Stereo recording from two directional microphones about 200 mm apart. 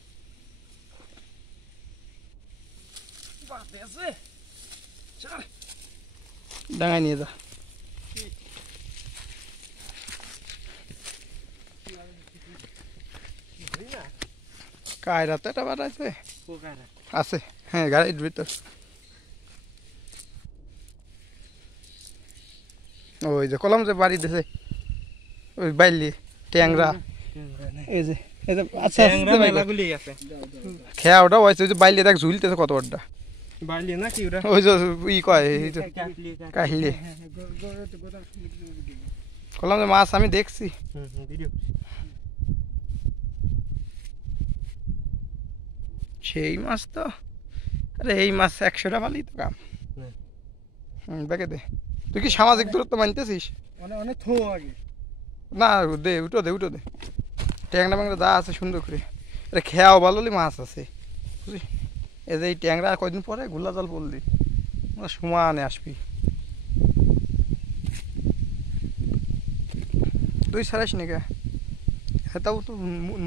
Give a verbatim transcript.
ডাঙায় নিয়ে যা। কায়রা তো এটা বাড়াইছে আছে, হ্যাঁ গাড়ির ভিতর ওই যে কলম যে বাড়ি দিছে ওই বাইলি ট্যাংরা এই যে এই যে আচ্ছা মেলাগুলি আছে খেয়া ওটা হইছে যে বাইলি দেখ ঝুলতেছে কত বড়টা বাইলি না কি ওটা ওই যে ই কয় এই যে কাহিলি কলম যে মাছ আমি দেখছি হুম হুম ভিডিও সেই মাছ তো আরে এই মাছ একশো টাকা পালি তো কাম হুম বেকে দে তুই কি সামাজিক দূরত্ব মানতেছিস অনেক থো আগে না দে উঠো দে উঠো দে ট্যাংরা ব্যাংরা যা আছে সুন্দর করে আরে খেয়াও ভালোলি মাছ আছে বুঝলি এই যে এই ট্যাংরা কয়দিন পরে গুলা জল পড়লি সমানে আসবি তুই ছাড়াস নাকি হ্যাঁ তাও তো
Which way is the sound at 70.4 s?
10° right (ahead or behind).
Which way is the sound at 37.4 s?
45° right (ahead or behind).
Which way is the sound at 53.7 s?
50° right (ahead or behind).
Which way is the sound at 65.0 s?
15° right (ahead or behind).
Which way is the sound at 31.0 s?
25° right (ahead or behind).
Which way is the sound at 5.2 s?
25° right (ahead or behind).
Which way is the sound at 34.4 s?
15° right (ahead or behind).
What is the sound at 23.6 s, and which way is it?
A man's voice, 20° right (ahead or behind).